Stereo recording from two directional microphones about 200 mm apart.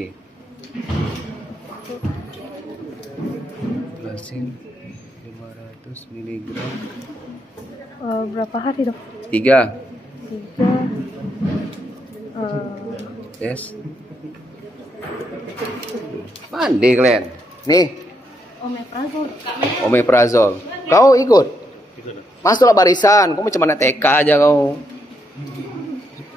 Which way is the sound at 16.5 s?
5° right (ahead or behind).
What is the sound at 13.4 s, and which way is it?
A man's voice, 5° left (ahead or behind).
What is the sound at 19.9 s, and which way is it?
A man's voice, 10° left (ahead or behind).